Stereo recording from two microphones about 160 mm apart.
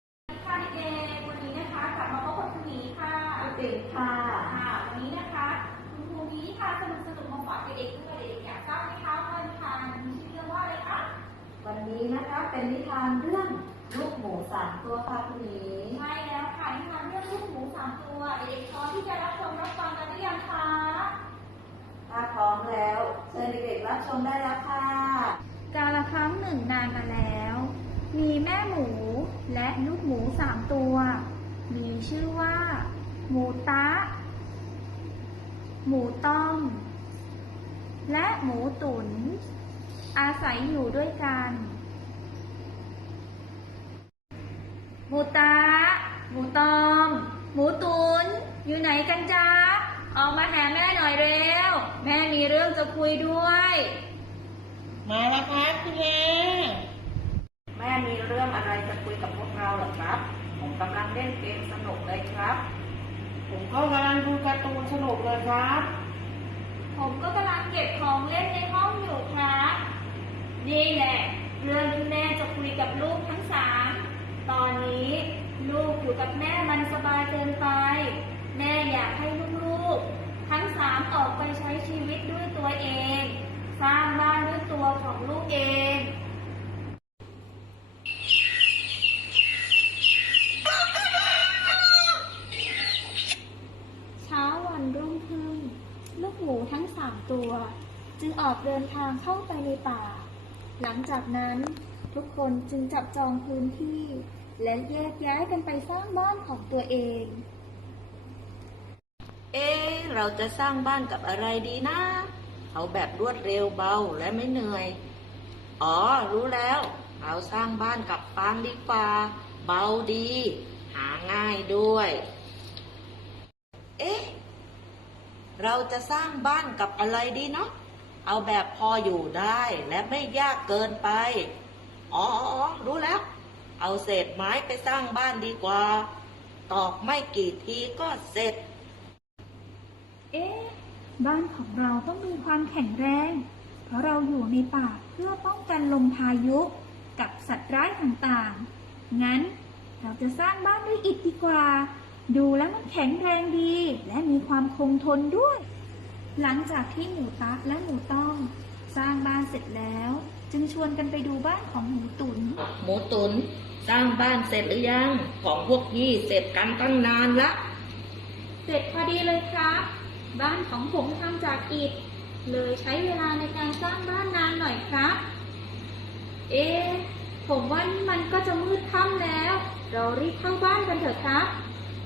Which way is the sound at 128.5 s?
20° right (ahead or behind).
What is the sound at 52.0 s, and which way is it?
A woman's voice, 20° left (ahead or behind).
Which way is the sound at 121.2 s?
20° right (ahead or behind).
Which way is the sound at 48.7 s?
20° left (ahead or behind).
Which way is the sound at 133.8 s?
30° right (ahead or behind).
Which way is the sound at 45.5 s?
20° left (ahead or behind).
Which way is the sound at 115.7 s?
25° right (ahead or behind).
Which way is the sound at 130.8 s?
20° right (ahead or behind).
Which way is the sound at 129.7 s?
30° right (ahead or behind).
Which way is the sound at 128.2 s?
35° right (ahead or behind).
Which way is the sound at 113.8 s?
25° right (ahead or behind).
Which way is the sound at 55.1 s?
40° right (ahead or behind).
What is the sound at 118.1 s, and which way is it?
A woman's voice, 25° right (ahead or behind).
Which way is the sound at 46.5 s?
20° left (ahead or behind).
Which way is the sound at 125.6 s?
30° right (ahead or behind).